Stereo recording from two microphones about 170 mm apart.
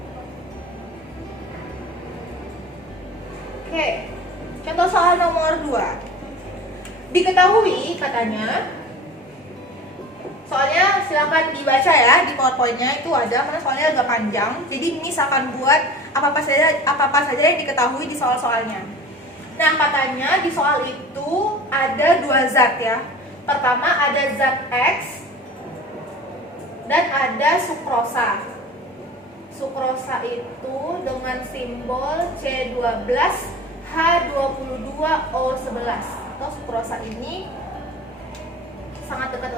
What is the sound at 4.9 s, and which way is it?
A woman's voice, 10° left (ahead or behind).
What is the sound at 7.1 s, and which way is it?
A woman's voice, 5° left (ahead or behind).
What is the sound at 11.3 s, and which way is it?
A woman's voice, 15° left (ahead or behind).